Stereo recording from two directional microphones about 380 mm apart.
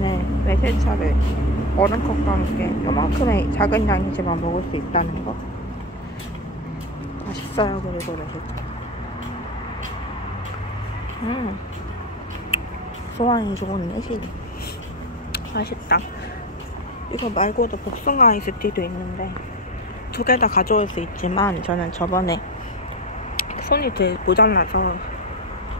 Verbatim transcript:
네, 매실차를 얼음컵과 함께 요만큼의 작은 양이지만 먹을 수 있다는 거. 맛있어요. 그리고 매실차 음 소화에 좋은 매실 맛있다. 이거 말고도 복숭아 아이스티도 있는데 두 개 다 가져올 수 있지만 저는 저번에 손이 되게 모자라서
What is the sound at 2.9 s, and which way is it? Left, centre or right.
A woman's voice, centre.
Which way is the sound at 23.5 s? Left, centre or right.
Left.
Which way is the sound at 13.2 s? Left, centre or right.
Centre.